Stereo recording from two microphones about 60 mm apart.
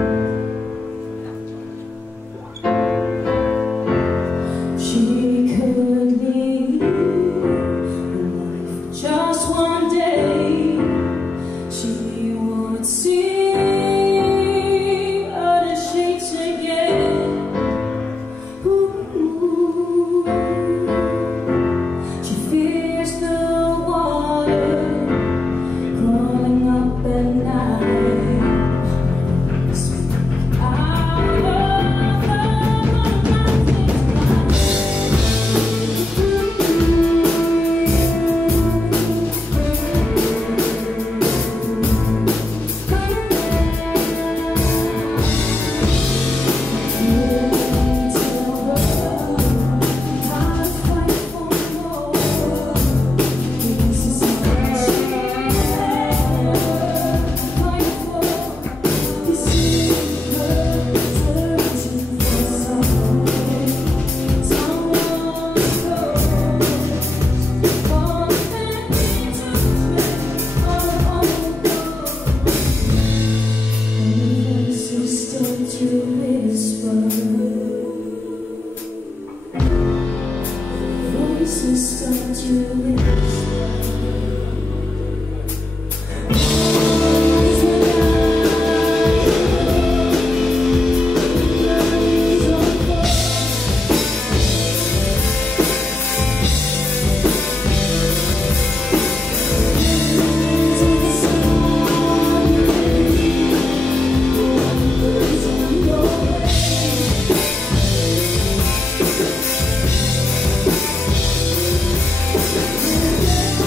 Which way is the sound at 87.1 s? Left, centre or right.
Centre.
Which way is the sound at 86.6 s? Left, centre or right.
Centre.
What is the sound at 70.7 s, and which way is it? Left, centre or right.
Music, right.